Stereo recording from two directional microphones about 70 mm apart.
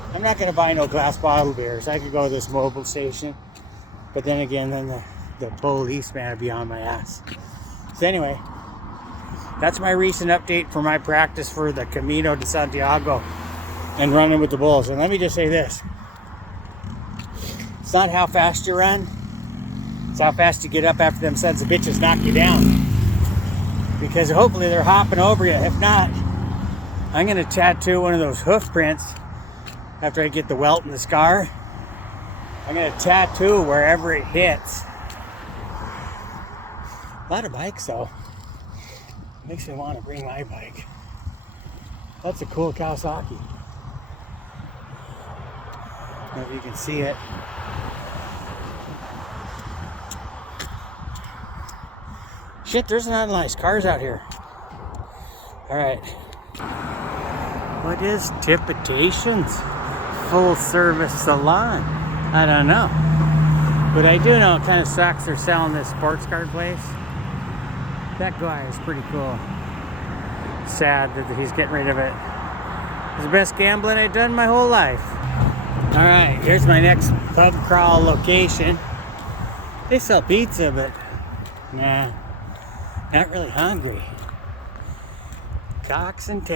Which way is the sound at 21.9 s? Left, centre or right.
Right.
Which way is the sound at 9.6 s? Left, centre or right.
Right.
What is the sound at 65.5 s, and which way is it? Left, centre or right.
Speech, right.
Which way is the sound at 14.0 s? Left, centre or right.
Right.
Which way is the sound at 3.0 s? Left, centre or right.
Right.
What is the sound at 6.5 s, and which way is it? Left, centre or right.
Speech, right.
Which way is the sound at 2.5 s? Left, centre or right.
Right.